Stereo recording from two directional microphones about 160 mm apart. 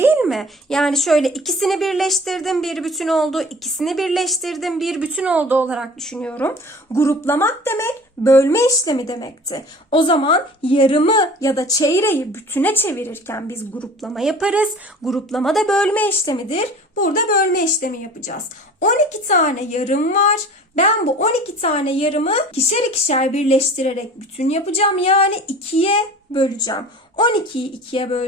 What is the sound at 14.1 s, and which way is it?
Speech, 5° right (ahead or behind).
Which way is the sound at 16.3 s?
30° left (ahead or behind).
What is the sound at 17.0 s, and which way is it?
A woman's voice, 60° left (ahead or behind).